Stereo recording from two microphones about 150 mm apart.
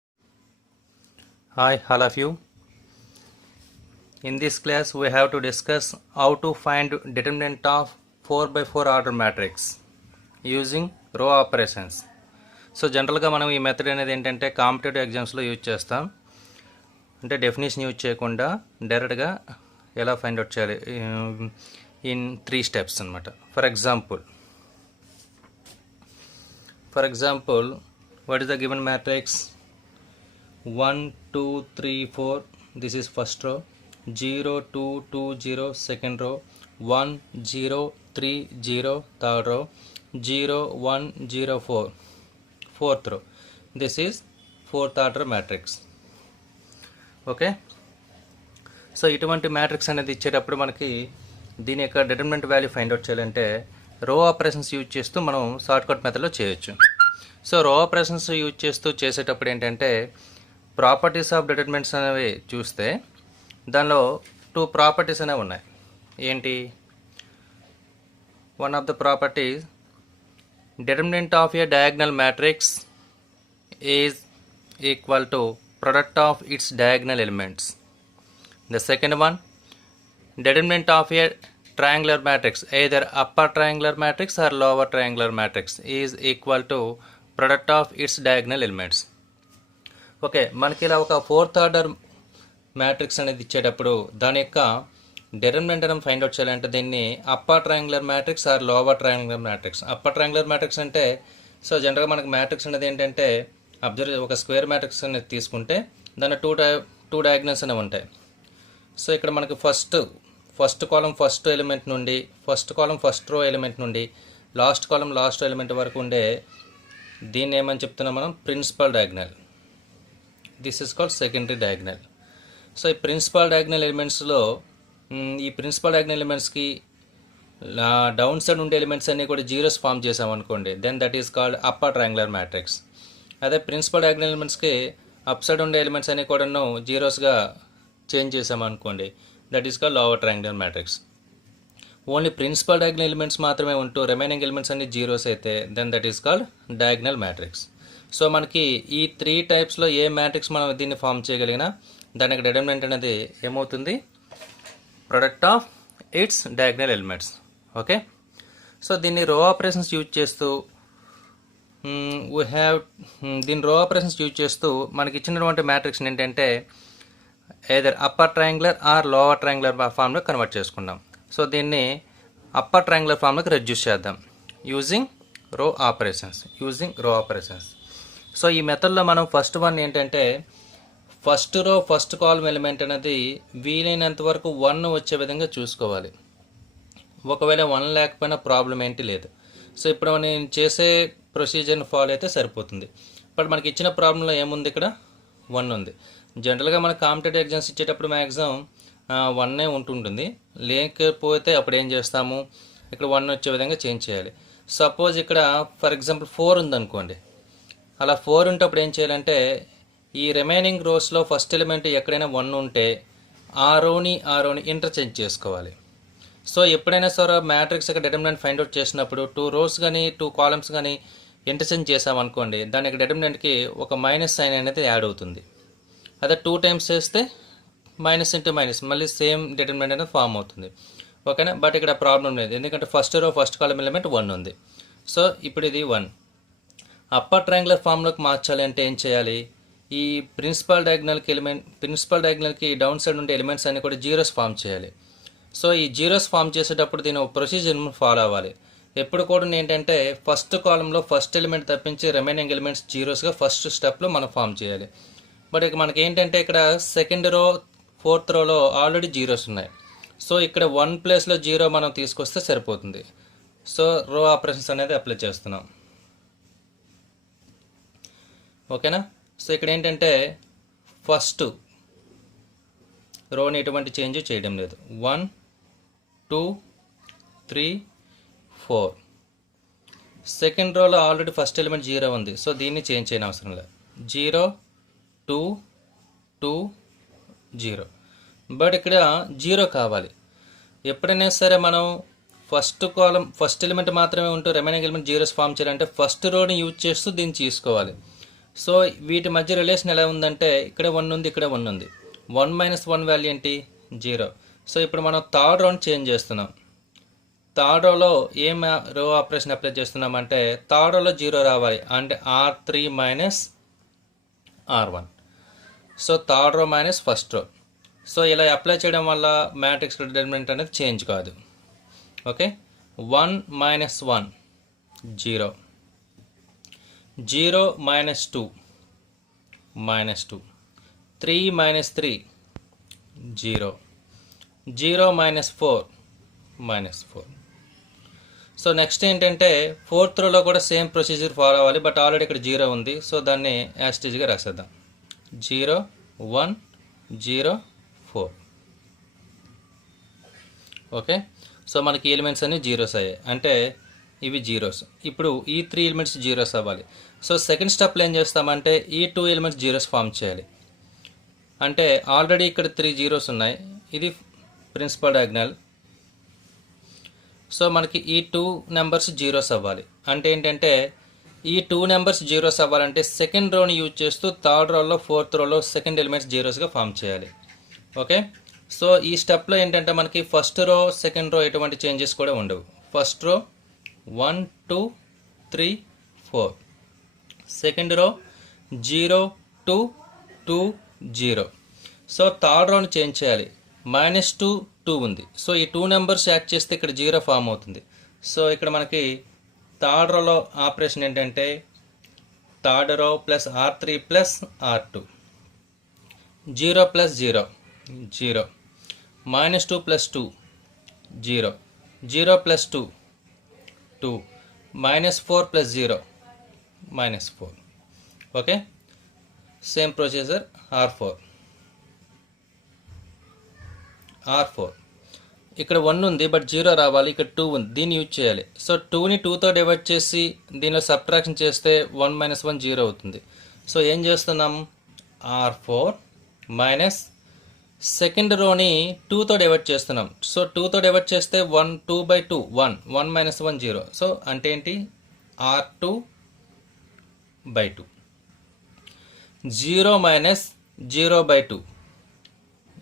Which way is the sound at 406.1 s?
45° left (ahead or behind).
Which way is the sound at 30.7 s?
45° left (ahead or behind).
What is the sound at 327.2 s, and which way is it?
Speech, 45° left (ahead or behind).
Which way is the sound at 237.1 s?
40° left (ahead or behind).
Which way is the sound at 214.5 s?
35° left (ahead or behind).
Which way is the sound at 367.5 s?
35° left (ahead or behind).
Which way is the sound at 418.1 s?
50° left (ahead or behind).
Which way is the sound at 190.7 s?
40° left (ahead or behind).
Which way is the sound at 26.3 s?
20° left (ahead or behind).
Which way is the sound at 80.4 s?
Centre (ahead or behind).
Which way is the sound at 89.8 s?
15° left (ahead or behind).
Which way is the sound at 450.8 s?
40° left (ahead or behind).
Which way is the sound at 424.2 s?
50° left (ahead or behind).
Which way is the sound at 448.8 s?
40° left (ahead or behind).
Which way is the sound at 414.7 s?
45° left (ahead or behind).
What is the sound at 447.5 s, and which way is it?
Speech, 50° left (ahead or behind).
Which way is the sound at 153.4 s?
15° left (ahead or behind).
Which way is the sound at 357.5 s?
40° left (ahead or behind).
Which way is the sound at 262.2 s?
40° left (ahead or behind).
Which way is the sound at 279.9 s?
45° left (ahead or behind).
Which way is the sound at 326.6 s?
40° left (ahead or behind).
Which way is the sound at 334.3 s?
45° left (ahead or behind).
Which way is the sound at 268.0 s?
45° left (ahead or behind).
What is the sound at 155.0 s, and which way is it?
Speech, 20° left (ahead or behind).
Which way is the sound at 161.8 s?
45° left (ahead or behind).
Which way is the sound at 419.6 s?
45° left (ahead or behind).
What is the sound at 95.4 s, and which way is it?
Speech, 40° left (ahead or behind).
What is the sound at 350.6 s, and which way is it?
Speech, 35° left (ahead or behind).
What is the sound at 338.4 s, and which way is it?
Speech, 40° left (ahead or behind).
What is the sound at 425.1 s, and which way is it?
A man's voice, 40° left (ahead or behind).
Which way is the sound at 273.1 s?
45° left (ahead or behind).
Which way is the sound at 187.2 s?
40° left (ahead or behind).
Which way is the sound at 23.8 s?
15° left (ahead or behind).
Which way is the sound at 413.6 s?
50° left (ahead or behind).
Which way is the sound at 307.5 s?
45° left (ahead or behind).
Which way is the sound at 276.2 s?
50° left (ahead or behind).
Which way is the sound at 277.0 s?
45° left (ahead or behind).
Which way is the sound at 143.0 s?
35° left (ahead or behind).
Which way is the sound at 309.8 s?
45° left (ahead or behind).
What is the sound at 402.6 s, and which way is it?
Speech, 50° left (ahead or behind).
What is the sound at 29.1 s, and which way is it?
Speech, 35° left (ahead or behind).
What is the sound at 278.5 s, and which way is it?
Speech, 35° left (ahead or behind).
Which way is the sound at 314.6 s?
40° left (ahead or behind).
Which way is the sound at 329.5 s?
45° left (ahead or behind).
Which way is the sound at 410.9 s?
50° left (ahead or behind).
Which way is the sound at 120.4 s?
40° left (ahead or behind).